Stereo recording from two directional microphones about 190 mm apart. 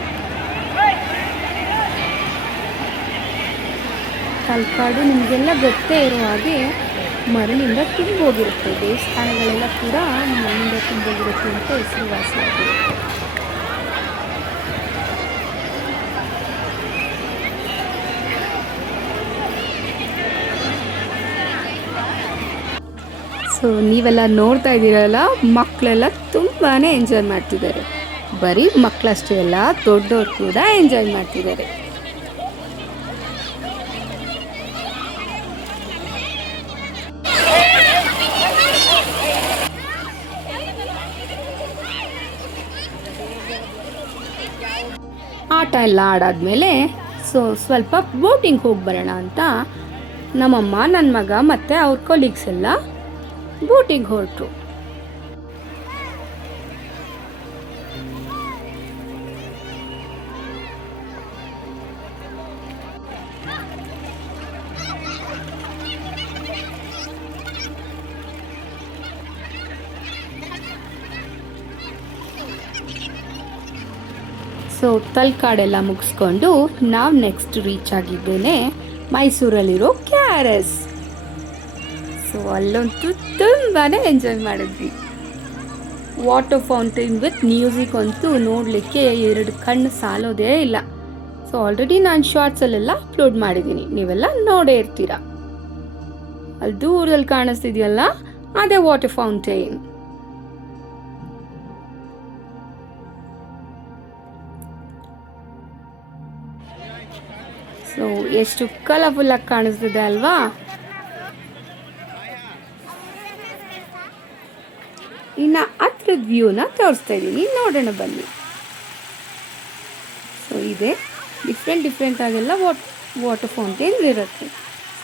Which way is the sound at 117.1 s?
10° right (ahead or behind).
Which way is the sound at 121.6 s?
5° right (ahead or behind).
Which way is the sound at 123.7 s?
10° right (ahead or behind).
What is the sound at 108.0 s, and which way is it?
A woman's voice, 20° right (ahead or behind).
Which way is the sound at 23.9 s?
15° right (ahead or behind).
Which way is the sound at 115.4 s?
10° right (ahead or behind).